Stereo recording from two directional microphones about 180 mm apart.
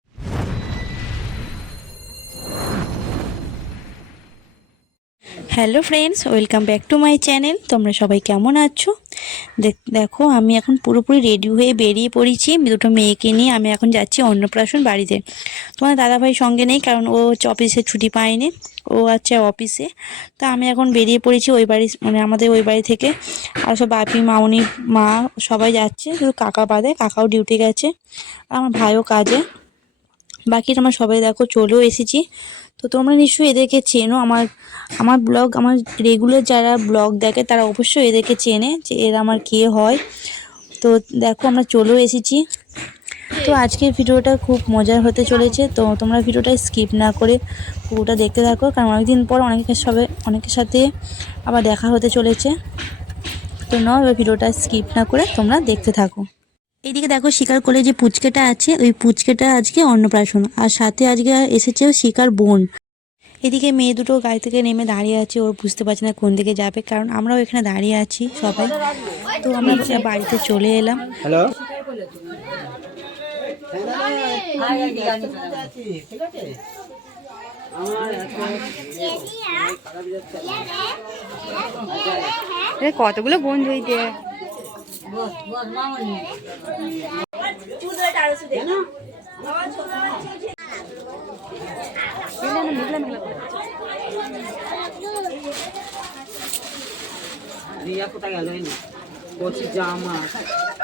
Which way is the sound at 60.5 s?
30° left (ahead or behind).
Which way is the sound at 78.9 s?
75° left (ahead or behind).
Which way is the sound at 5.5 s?
55° left (ahead or behind).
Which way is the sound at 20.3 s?
40° left (ahead or behind).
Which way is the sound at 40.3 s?
20° left (ahead or behind).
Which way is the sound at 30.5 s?
30° left (ahead or behind).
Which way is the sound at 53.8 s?
15° left (ahead or behind).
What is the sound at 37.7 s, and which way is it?
Speech, 25° left (ahead or behind).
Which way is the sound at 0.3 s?
Centre (ahead or behind).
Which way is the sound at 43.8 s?
25° left (ahead or behind).